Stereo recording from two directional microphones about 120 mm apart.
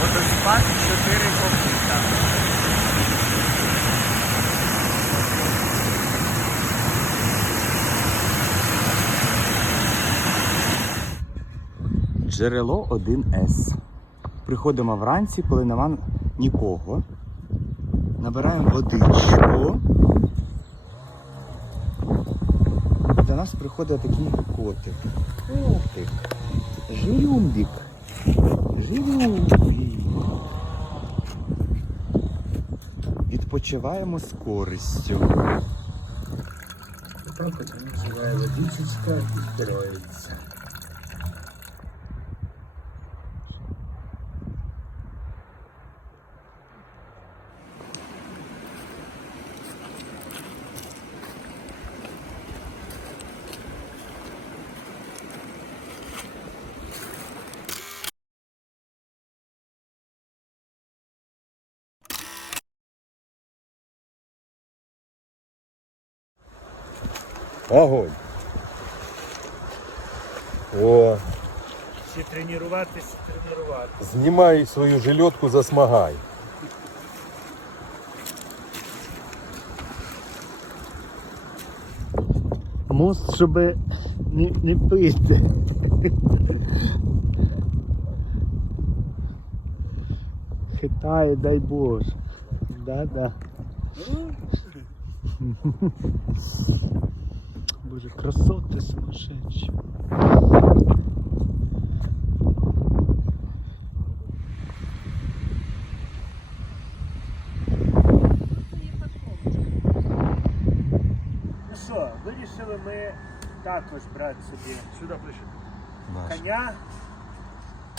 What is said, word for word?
Водоспад чотири копита. Джерело один ес. Приходимо вранці, коли нема нікого. Набираємо водичку. І до нас приходить такий котик. Котик. Жирюндик. Жирюндик. Відпочиваємо з користю. Так от вона вживає водичечка і строїться. Огонь. О. Ще тренуватися, тренуватися. Знімай свою жилетку, засмагай. Мост, щоб не, не пити. Хитає, дай Боже. Да-да. Боже, красоты сумасшедшие. Ну що, вирішили ми також брати собі сюди пишемо коня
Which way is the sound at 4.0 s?
Centre (ahead or behind).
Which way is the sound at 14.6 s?
15° left (ahead or behind).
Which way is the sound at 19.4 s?
10° left (ahead or behind).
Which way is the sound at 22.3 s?
15° left (ahead or behind).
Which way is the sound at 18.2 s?
10° left (ahead or behind).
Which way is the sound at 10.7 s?
20° left (ahead or behind).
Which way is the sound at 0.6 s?
20° left (ahead or behind).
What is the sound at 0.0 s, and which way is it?
Vehicle, 20° left (ahead or behind).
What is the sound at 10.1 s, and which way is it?
Vehicle, 20° left (ahead or behind).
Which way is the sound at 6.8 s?
Centre (ahead or behind).